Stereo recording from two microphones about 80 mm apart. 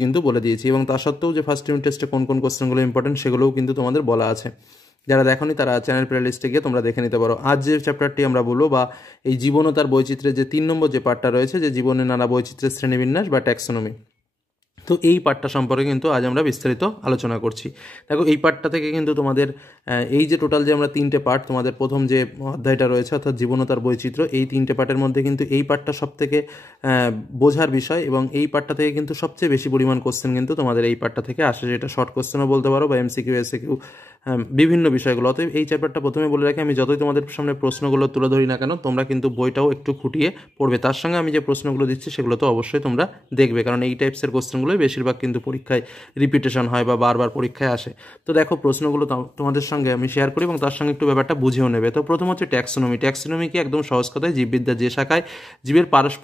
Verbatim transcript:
কিন্তু বলে দিয়েছি, এবং তা সত্ত্বেও যে ফার্স্ট ইউনিট টেস্টে কোন কোন কোশ্চেনগুলো ইম্পর্টেন্ট সেগুলোও কিন্তু তোমাদের বলা আছে। যারা দেখোনি তারা চ্যানেল প্লেলিস্টে গিয়ে তোমরা দেখে নিতে পারো। আজ যে চ্যাপ্টারটি আমরা বলবো বা এই জীবন ও তার বৈচিত্র্যের যে তিন নম্বর যে পার্টটা রয়েছে, যে জীবনের নানা বৈচিত্র্যের শ্রেণীবিন্যাস বা ট্যাক্সোনমি, তো এই পার্টটা সম্পর্কে কিন্তু আজ আমরা বিস্তারিত আলোচনা করছি। দেখো এই পার্টটা থেকে কিন্তু তোমাদের এই যে টোটাল যে আমরা তিনটে পার্ট, তোমাদের প্রথম যে অধ্যায়টা রয়েছে অর্থাৎ জীবন ও তার বৈচিত্র্য, এই তিনটে পার্টের মধ্যে কিন্তু এই পার্টটা সব থেকে বোঝার বিষয়, এবং এই পার্টটা থেকে কিন্তু সবচেয়ে বেশি পরিমাণ কোশ্চেন কিন্তু তোমাদের এই পার্টটা থেকে আসে, যেটা শর্ট কোশ্চেনও বলতে পারো বা এমসিকিউ এসিকিউ বিভিন্ন বিষয়গুলো। অতএব এই চ্যাপ্টারটা প্রথমে বলে রাখি, আমি যতই তোমাদের সামনে প্রশ্নগুলো তুলে ধরি না কেন, তোমরা কিন্তু বইটাও একটু খুঁটিয়ে পড়বে, তার সঙ্গে আমি যে প্রশ্নগুলো দিচ্ছি সেগুলো তো অবশ্যই তোমরা দেখবে, কারণ এই টাইপসের কোশ্চেনগুলোই বেশিরভাগ কিন্তু পরীক্ষায় রিপিটেশন হয় বা বারবার পরীক্ষায় আসে। তো দেখো প্রশ্নগুলো তোমাদের সঙ্গে আমি শেয়ার করি এবং তার সঙ্গে একটু ব্যাপারটা বুঝেও নেবে। তো প্রথম হচ্ছে ট্যাক্সোনমি। ট্যাক্সোনমি কি একদম সহজ কথায় জীববিদ্যা যে শাখায় জীবের পারস্পরিক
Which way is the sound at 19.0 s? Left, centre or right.
Left.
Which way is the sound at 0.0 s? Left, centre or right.
Left.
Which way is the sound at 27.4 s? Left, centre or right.
Left.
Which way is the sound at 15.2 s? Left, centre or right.
Centre.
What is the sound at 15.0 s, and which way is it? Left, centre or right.
Speech, left.